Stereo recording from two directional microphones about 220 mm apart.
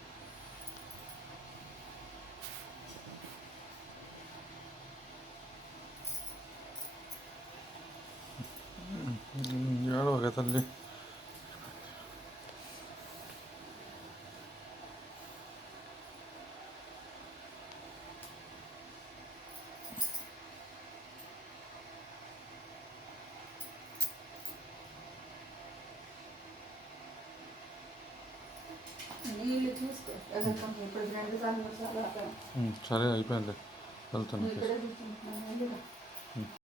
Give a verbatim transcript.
ఏడవగా తల్లి. సరే అయిపోయింది, వెళ్తాను.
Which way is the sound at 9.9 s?
20° left (ahead or behind).